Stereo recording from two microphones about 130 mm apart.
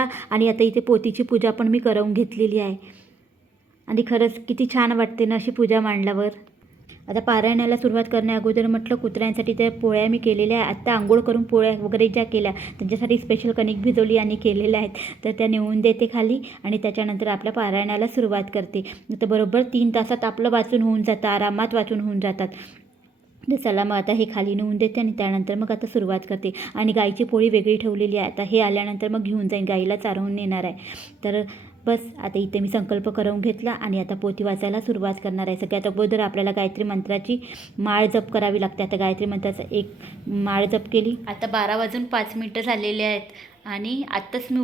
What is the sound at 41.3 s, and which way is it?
A woman's voice, 5° right (ahead or behind).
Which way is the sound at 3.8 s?
20° right (ahead or behind).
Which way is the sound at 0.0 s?
20° right (ahead or behind).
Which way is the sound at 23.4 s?
20° right (ahead or behind).